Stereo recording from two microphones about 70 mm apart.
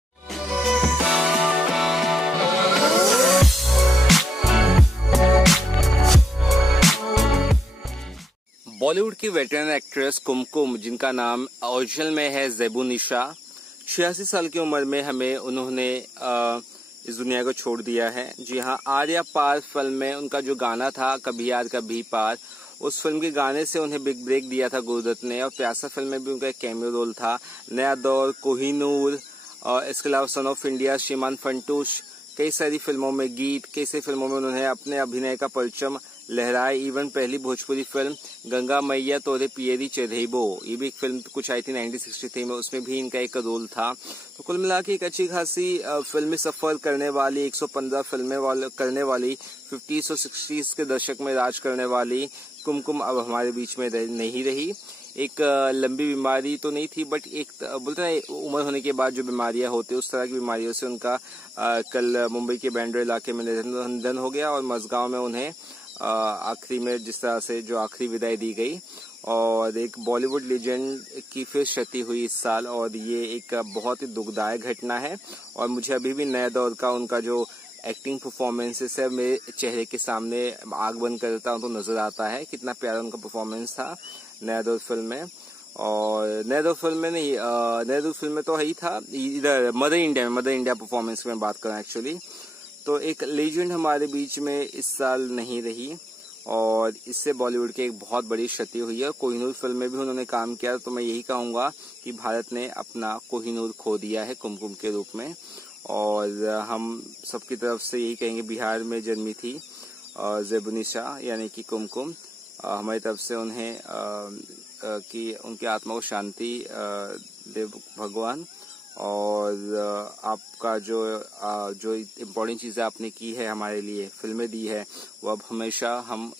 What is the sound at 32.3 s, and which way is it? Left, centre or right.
Speech, right.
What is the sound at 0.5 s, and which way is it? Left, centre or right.
Music, centre.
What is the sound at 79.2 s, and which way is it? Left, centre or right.
Speech, right.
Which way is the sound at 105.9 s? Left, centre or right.
Right.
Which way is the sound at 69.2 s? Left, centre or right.
Right.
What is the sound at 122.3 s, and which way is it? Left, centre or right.
Speech, right.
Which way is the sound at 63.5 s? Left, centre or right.
Right.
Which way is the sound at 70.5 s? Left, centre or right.
Right.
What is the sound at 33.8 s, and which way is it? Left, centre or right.
Speech, right.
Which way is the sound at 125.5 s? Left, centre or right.
Right.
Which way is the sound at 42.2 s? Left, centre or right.
Right.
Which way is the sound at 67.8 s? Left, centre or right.
Right.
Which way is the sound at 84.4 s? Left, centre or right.
Right.